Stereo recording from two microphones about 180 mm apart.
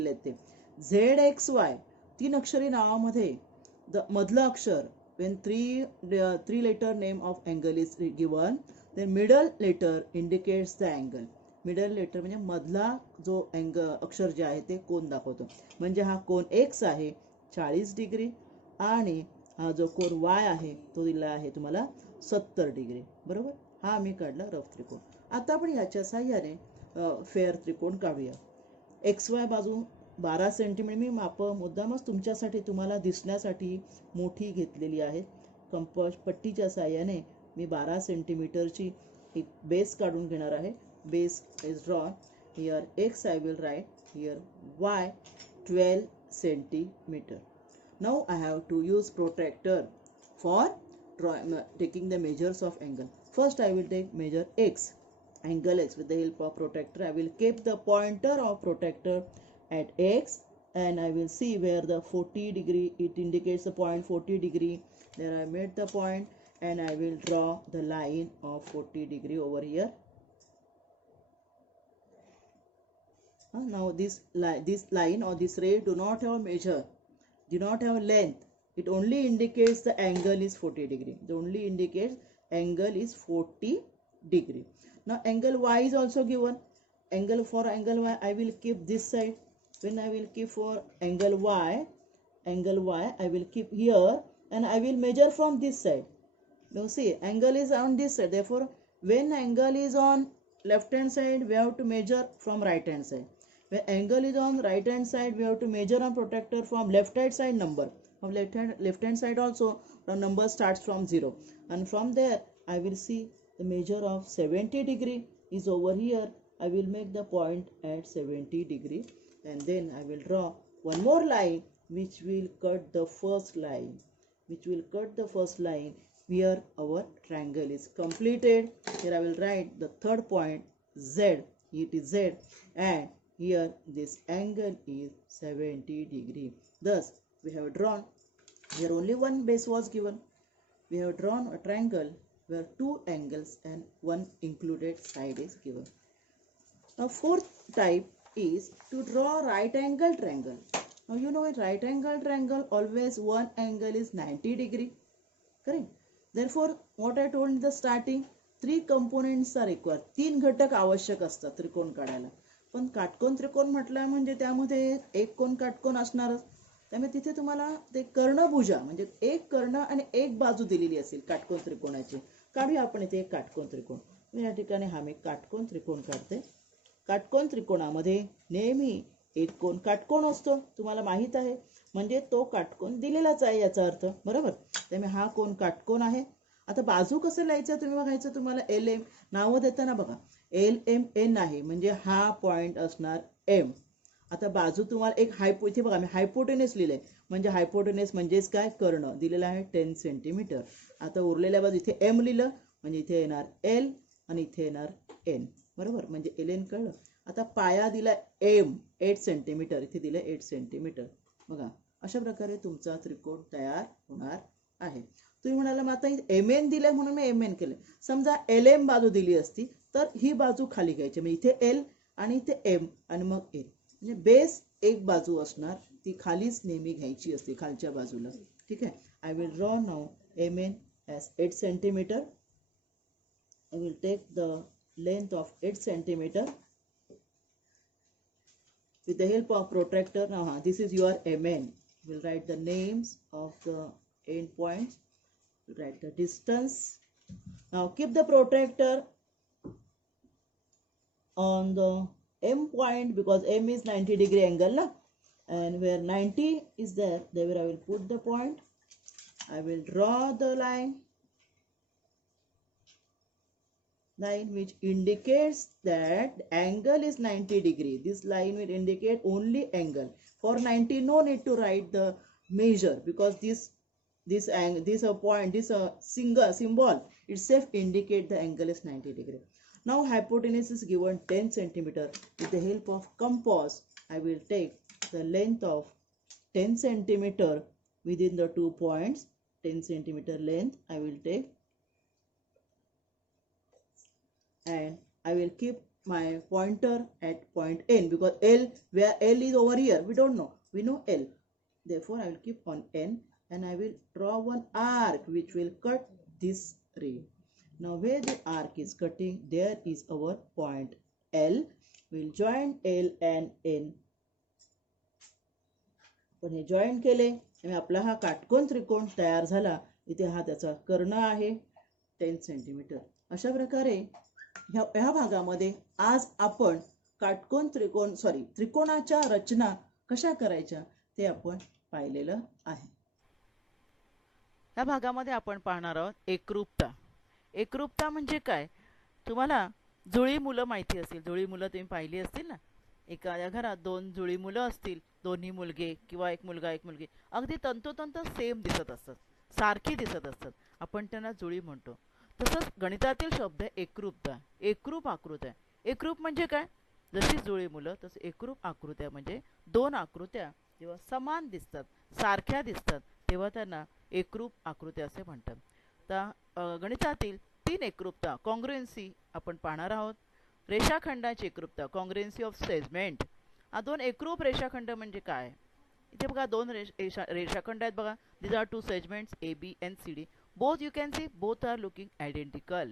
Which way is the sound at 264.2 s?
50° right (ahead or behind).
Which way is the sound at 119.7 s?
55° right (ahead or behind).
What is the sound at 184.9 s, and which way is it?
A woman's voice, 55° right (ahead or behind).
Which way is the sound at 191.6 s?
60° right (ahead or behind).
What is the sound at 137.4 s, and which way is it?
Speech, 65° right (ahead or behind).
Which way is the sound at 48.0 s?
60° right (ahead or behind).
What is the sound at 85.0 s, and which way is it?
Speech, 60° right (ahead or behind).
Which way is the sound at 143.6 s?
65° right (ahead or behind).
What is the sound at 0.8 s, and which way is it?
Speech, 60° right (ahead or behind).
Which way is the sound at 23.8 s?
55° right (ahead or behind).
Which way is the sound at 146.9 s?
55° right (ahead or behind).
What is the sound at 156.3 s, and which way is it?
Speech, 60° right (ahead or behind).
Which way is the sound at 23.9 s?
55° right (ahead or behind).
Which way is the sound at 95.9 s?
40° right (ahead or behind).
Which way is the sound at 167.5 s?
65° right (ahead or behind).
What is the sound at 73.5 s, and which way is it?
Speech, 55° right (ahead or behind).